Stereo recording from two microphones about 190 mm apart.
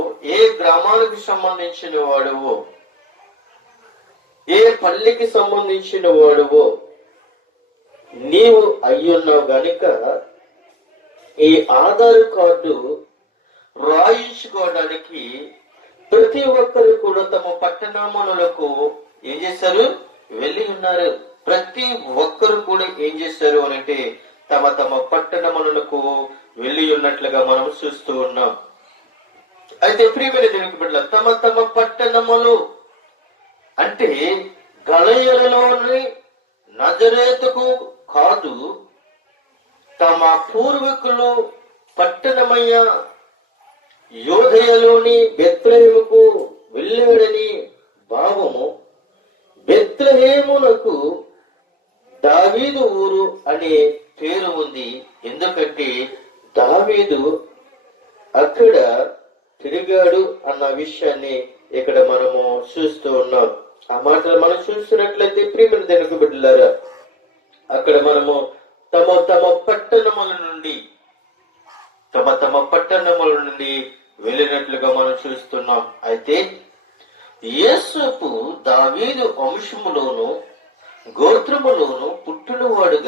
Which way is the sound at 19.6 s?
40° left (ahead or behind).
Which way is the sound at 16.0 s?
40° left (ahead or behind).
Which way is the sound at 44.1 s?
40° left (ahead or behind).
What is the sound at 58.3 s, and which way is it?
A man's voice, 40° left (ahead or behind).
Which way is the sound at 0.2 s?
45° left (ahead or behind).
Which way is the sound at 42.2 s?
40° left (ahead or behind).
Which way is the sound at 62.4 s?
45° left (ahead or behind).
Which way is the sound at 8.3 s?
40° left (ahead or behind).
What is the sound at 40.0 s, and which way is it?
Speech, 40° left (ahead or behind).